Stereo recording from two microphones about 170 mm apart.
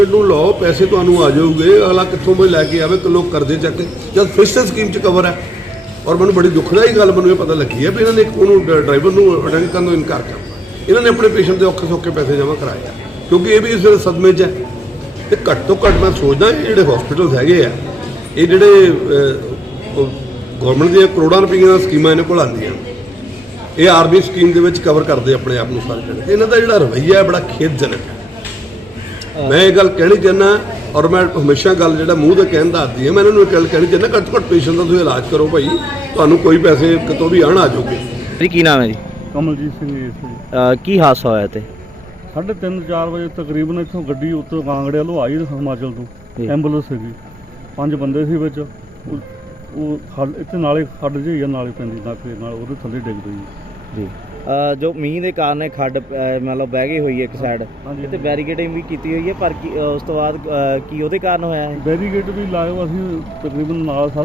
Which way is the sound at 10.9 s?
10° right (ahead or behind).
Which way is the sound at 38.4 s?
25° right (ahead or behind).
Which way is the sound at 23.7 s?
5° right (ahead or behind).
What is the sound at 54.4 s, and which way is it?
A man's voice, 50° right (ahead or behind).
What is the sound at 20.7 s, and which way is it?
Speech, 5° right (ahead or behind).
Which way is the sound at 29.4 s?
5° right (ahead or behind).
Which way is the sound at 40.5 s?
35° right (ahead or behind).